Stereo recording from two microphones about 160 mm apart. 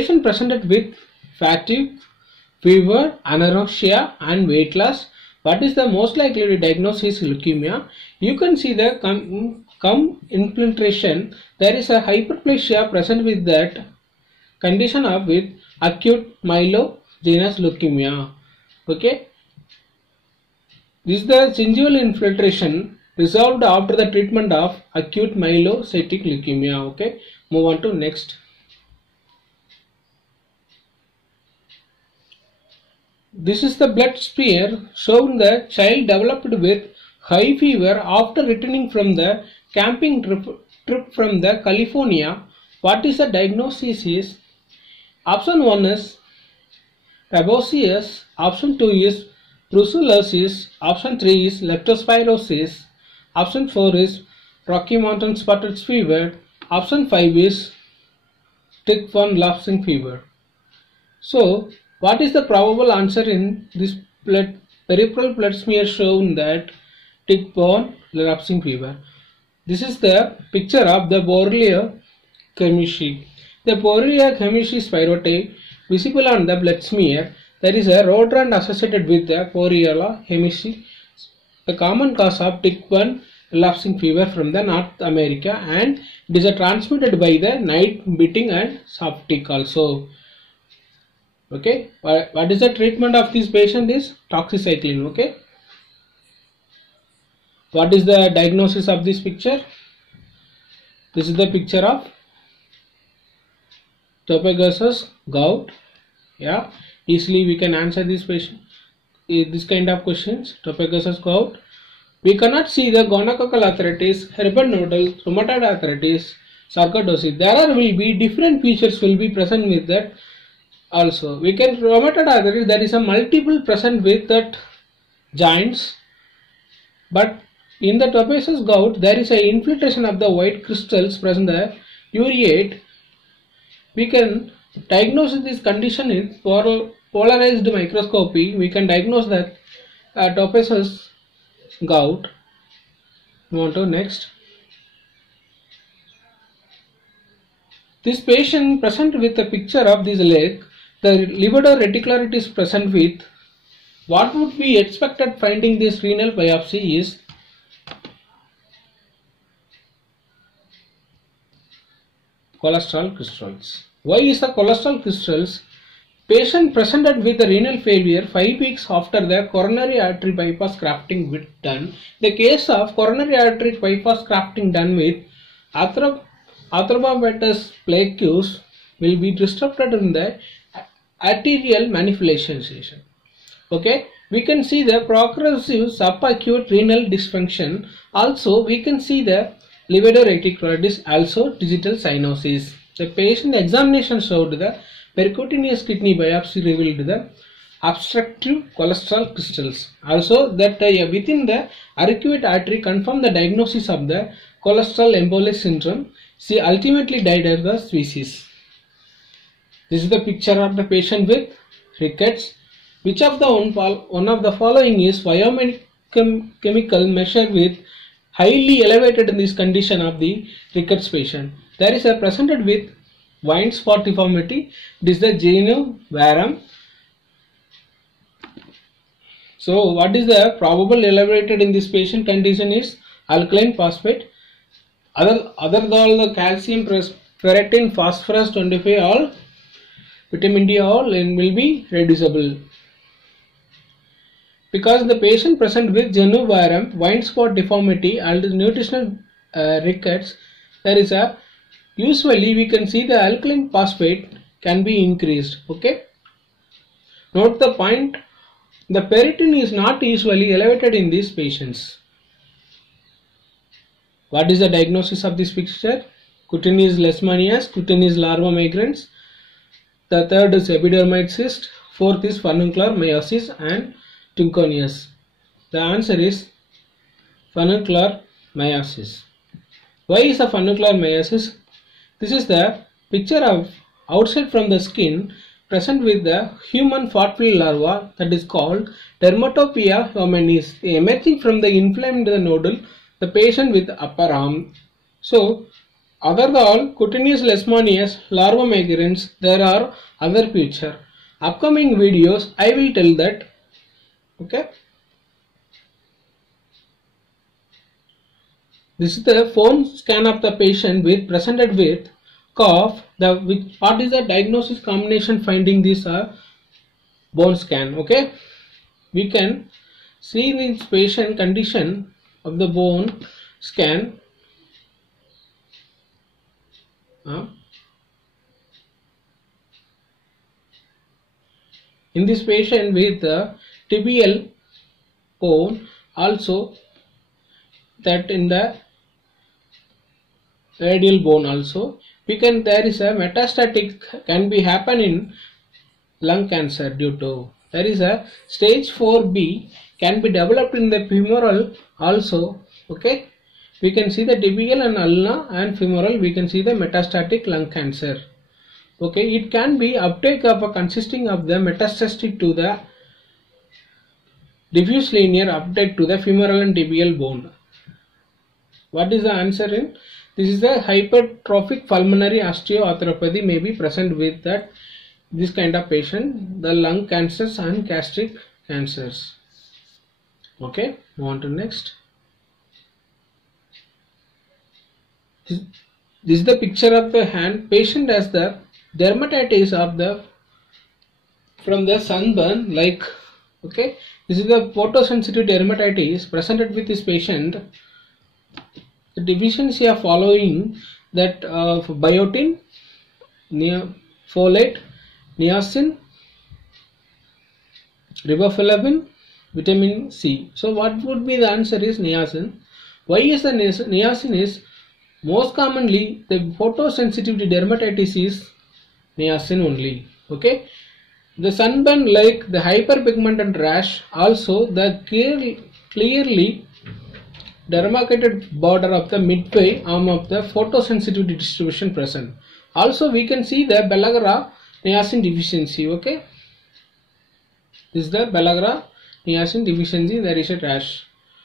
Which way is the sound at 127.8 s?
30° left (ahead or behind).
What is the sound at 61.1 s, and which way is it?
Speech, 30° left (ahead or behind).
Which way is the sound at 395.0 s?
25° left (ahead or behind).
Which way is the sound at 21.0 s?
30° left (ahead or behind).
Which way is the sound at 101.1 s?
30° left (ahead or behind).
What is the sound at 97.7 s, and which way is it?
Speech, 30° left (ahead or behind).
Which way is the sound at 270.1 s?
30° left (ahead or behind).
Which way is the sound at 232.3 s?
30° left (ahead or behind).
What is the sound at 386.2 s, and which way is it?
Speech, 30° left (ahead or behind).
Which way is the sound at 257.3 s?
25° left (ahead or behind).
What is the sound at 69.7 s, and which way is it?
Speech, 35° left (ahead or behind).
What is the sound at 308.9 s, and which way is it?
Speech, 25° left (ahead or behind).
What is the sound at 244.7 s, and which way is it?
Speech, 25° left (ahead or behind).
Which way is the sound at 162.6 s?
30° left (ahead or behind).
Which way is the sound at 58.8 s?
30° left (ahead or behind).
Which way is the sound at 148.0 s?
35° left (ahead or behind).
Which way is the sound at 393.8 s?
30° left (ahead or behind).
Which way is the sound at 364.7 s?
30° left (ahead or behind).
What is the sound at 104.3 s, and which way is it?
Speech, 30° left (ahead or behind).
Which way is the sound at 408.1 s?
25° left (ahead or behind).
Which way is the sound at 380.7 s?
30° left (ahead or behind).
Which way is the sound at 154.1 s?
45° left (ahead or behind).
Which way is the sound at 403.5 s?
25° left (ahead or behind).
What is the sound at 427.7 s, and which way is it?
Speech, 30° left (ahead or behind).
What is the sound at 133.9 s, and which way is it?
Speech, 30° left (ahead or behind).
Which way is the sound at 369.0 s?
30° left (ahead or behind).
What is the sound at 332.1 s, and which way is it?
Speech, 30° left (ahead or behind).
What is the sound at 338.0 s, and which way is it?
Speech, 30° left (ahead or behind).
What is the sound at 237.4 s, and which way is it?
Speech, 25° left (ahead or behind).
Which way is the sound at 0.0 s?
30° left (ahead or behind).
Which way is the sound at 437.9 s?
30° left (ahead or behind).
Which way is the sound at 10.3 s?
25° left (ahead or behind).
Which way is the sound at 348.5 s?
25° left (ahead or behind).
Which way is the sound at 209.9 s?
30° left (ahead or behind).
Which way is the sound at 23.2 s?
30° left (ahead or behind).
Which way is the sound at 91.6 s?
30° left (ahead or behind).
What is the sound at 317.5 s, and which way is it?
Speech, 25° left (ahead or behind).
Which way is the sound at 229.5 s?
30° left (ahead or behind).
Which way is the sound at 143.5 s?
30° left (ahead or behind).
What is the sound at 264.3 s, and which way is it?
Speech, 30° left (ahead or behind).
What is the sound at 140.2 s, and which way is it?
Speech, 30° left (ahead or behind).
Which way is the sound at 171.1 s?
40° left (ahead or behind).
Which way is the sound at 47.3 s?
30° left (ahead or behind).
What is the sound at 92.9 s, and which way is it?
Speech, 40° left (ahead or behind).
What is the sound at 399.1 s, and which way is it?
Speech, 30° left (ahead or behind).